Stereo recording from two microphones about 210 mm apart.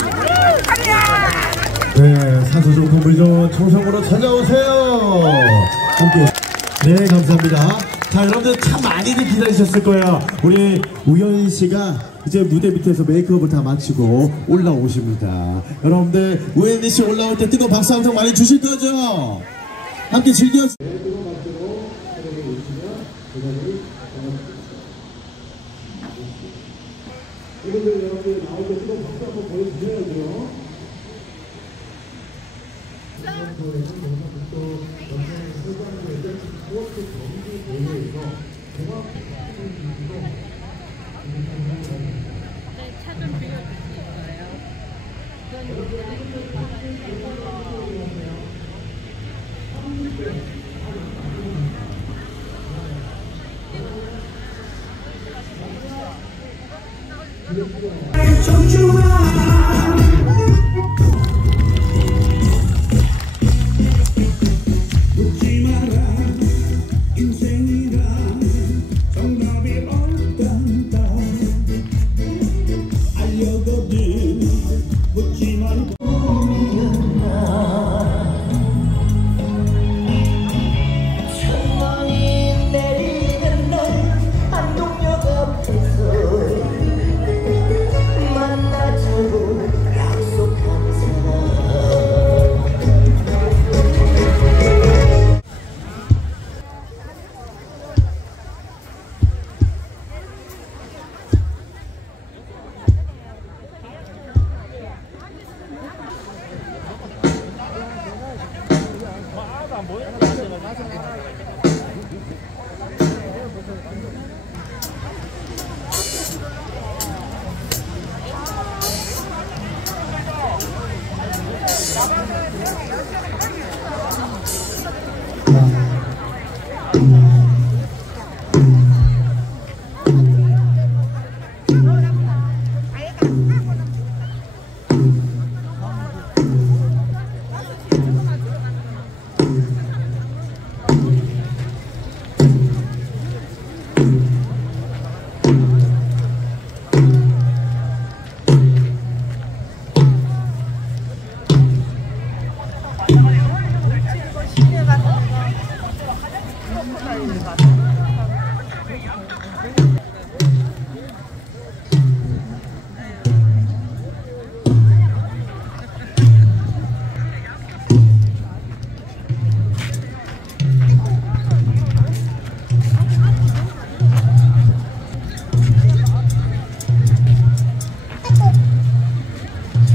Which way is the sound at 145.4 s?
15° left (ahead or behind).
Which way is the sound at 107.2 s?
50° left (ahead or behind).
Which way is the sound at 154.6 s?
35° left (ahead or behind).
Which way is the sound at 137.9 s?
10° right (ahead or behind).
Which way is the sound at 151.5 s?
20° left (ahead or behind).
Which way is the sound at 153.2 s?
35° right (ahead or behind).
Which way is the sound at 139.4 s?
10° right (ahead or behind).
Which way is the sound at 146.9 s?
15° left (ahead or behind).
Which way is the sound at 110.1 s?
50° left (ahead or behind).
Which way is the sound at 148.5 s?
10° left (ahead or behind).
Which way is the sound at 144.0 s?
10° right (ahead or behind).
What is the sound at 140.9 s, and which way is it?
Music, 15° right (ahead or behind).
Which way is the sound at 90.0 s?
15° left (ahead or behind).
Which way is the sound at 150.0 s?
25° left (ahead or behind).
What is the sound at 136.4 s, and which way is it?
Music, 15° right (ahead or behind).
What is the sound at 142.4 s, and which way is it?
Music, 20° right (ahead or behind).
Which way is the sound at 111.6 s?
50° left (ahead or behind).